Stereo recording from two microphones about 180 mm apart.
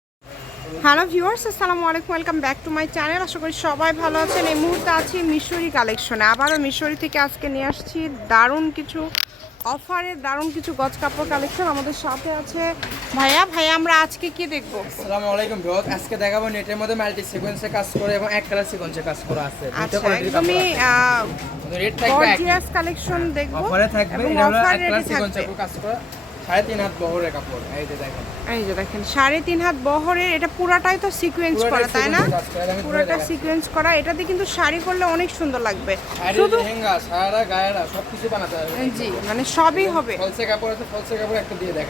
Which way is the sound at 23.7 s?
15° left (ahead or behind).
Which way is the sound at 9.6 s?
5° left (ahead or behind).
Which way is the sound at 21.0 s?
Centre (ahead or behind).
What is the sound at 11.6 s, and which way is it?
Speech, 20° right (ahead or behind).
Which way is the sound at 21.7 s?
Centre (ahead or behind).